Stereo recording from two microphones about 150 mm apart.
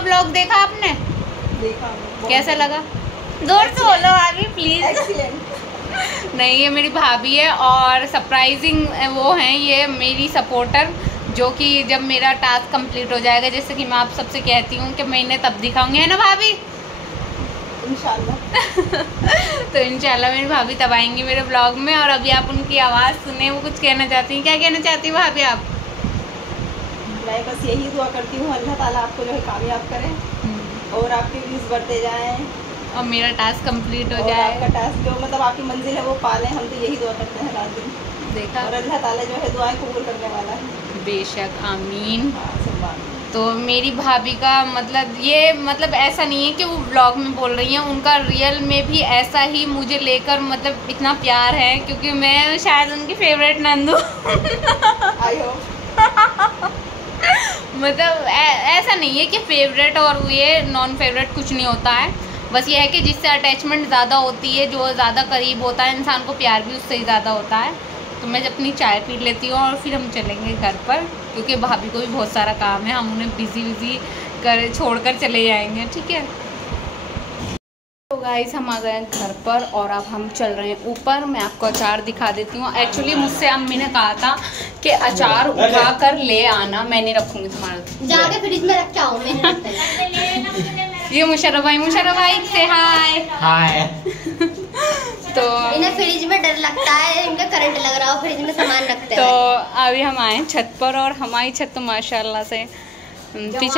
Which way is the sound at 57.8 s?
Centre (ahead or behind).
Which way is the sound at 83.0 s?
5° right (ahead or behind).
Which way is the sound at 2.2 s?
Centre (ahead or behind).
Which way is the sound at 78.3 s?
Centre (ahead or behind).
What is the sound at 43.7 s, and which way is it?
A woman's voice, centre (ahead or behind).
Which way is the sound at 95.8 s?
30° right (ahead or behind).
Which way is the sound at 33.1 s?
Centre (ahead or behind).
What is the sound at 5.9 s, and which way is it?
A woman's voice, centre (ahead or behind).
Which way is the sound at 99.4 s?
5° right (ahead or behind).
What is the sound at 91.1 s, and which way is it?
A woman's voice, centre (ahead or behind).